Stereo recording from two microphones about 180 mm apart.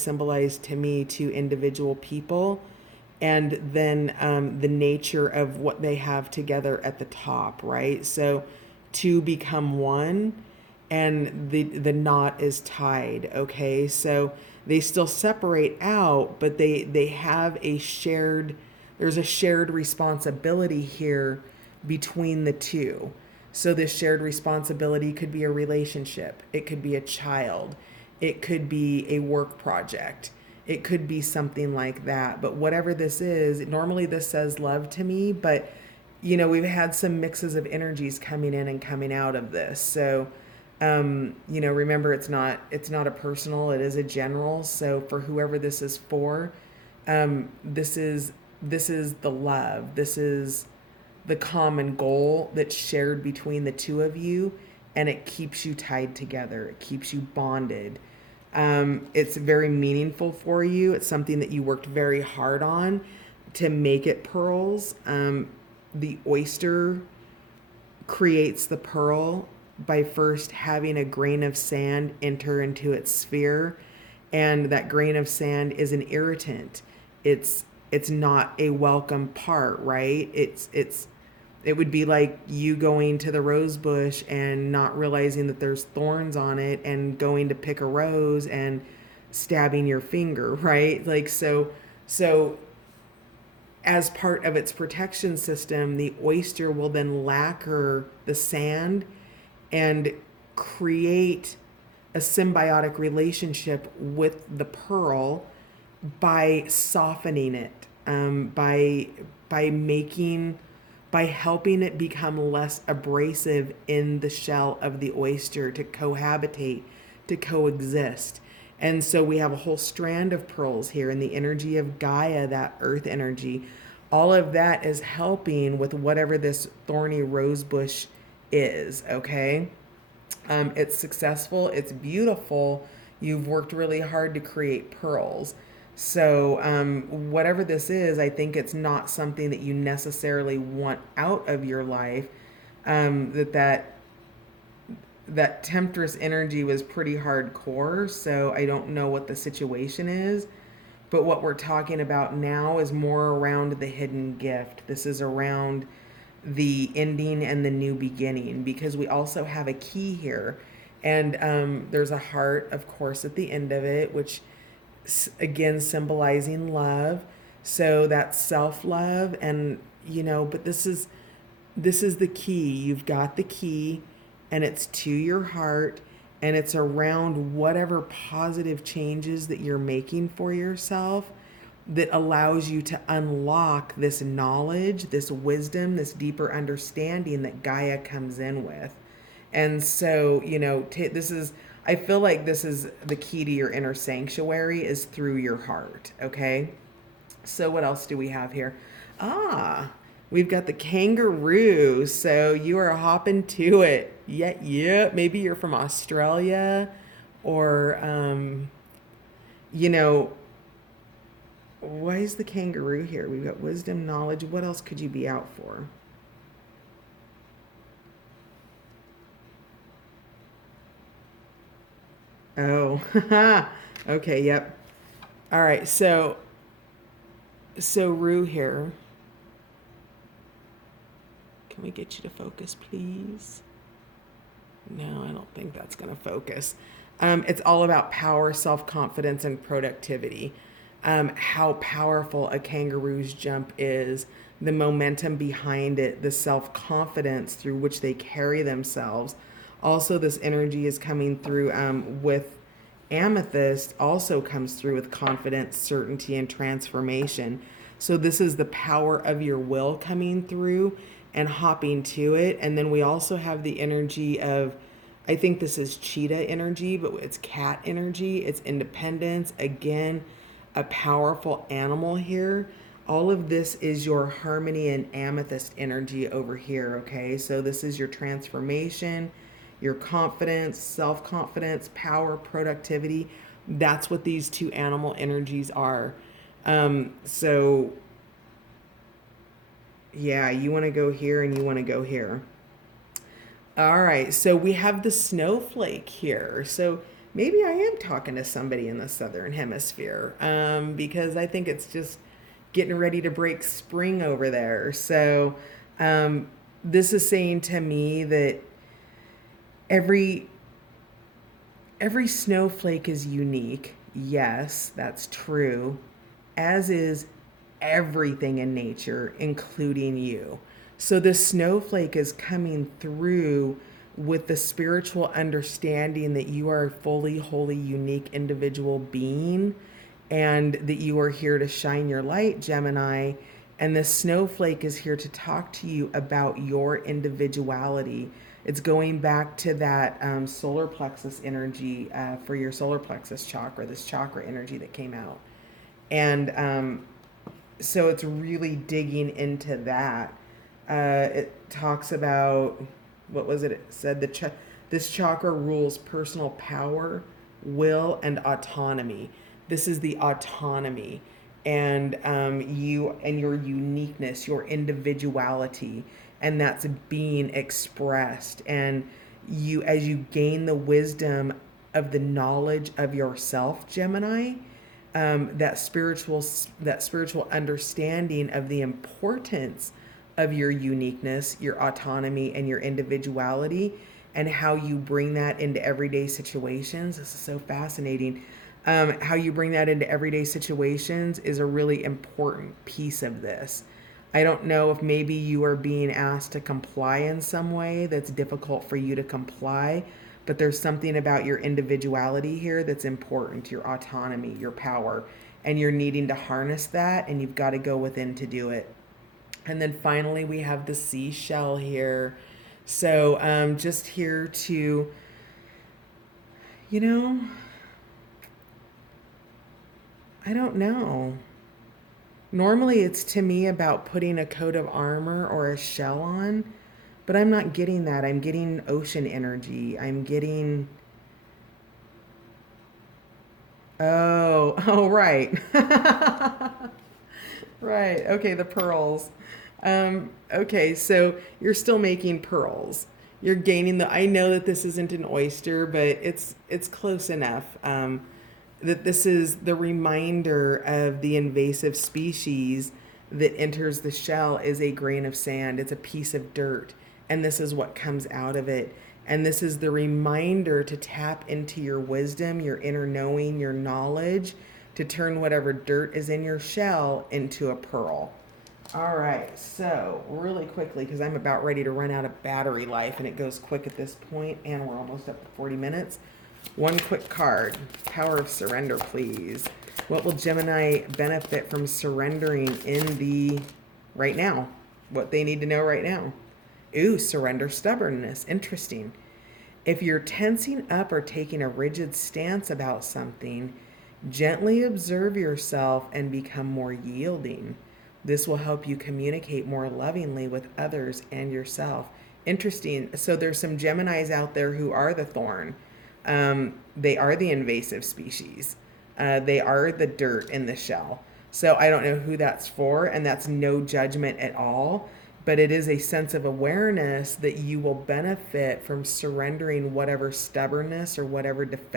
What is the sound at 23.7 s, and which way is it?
Speech, 55° right (ahead or behind).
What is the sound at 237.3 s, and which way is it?
Speech, 45° right (ahead or behind).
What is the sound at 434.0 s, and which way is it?
Speech, 55° right (ahead or behind).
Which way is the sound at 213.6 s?
50° right (ahead or behind).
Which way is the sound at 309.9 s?
55° right (ahead or behind).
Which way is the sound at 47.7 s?
55° right (ahead or behind).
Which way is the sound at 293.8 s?
55° right (ahead or behind).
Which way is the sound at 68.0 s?
50° right (ahead or behind).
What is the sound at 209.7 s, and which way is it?
Speech, 50° right (ahead or behind).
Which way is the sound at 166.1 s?
50° right (ahead or behind).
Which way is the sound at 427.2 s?
55° right (ahead or behind).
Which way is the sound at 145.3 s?
60° right (ahead or behind).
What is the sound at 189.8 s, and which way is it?
Speech, 60° right (ahead or behind).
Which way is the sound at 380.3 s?
55° right (ahead or behind).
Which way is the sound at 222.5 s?
55° right (ahead or behind).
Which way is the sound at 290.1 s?
50° right (ahead or behind).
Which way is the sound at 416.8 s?
55° right (ahead or behind).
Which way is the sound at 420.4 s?
55° right (ahead or behind).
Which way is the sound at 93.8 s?
50° right (ahead or behind).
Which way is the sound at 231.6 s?
35° right (ahead or behind).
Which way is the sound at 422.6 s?
55° right (ahead or behind).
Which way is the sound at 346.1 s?
45° right (ahead or behind).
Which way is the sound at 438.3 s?
60° right (ahead or behind).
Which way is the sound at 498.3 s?
60° right (ahead or behind).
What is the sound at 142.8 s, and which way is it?
Speech, 60° right (ahead or behind).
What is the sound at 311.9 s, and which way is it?
Speech, 60° right (ahead or behind).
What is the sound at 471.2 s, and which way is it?
Speech, 55° right (ahead or behind).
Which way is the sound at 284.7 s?
40° right (ahead or behind).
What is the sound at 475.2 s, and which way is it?
Speech, 50° right (ahead or behind).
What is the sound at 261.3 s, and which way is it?
Speech, 45° right (ahead or behind).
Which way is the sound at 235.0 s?
35° right (ahead or behind).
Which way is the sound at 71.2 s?
50° right (ahead or behind).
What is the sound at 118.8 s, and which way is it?
Speech, 45° right (ahead or behind).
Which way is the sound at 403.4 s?
60° right (ahead or behind).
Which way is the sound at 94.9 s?
50° right (ahead or behind).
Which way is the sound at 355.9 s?
50° right (ahead or behind).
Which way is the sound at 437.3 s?
55° right (ahead or behind).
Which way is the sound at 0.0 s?
40° right (ahead or behind).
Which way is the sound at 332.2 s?
55° right (ahead or behind).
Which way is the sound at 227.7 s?
35° right (ahead or behind).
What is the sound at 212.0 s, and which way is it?
Speech, 50° right (ahead or behind).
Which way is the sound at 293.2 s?
50° right (ahead or behind).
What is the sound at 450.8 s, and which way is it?
Speech, 45° right (ahead or behind).